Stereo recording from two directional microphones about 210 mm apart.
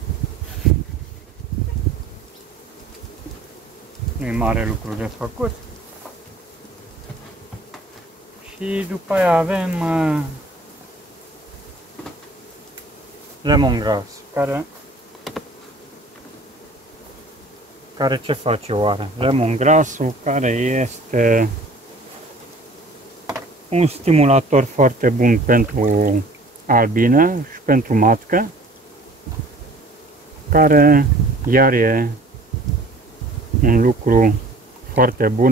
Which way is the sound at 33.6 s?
40° right (ahead or behind).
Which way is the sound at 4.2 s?
5° right (ahead or behind).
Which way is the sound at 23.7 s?
30° right (ahead or behind).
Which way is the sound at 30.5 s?
45° right (ahead or behind).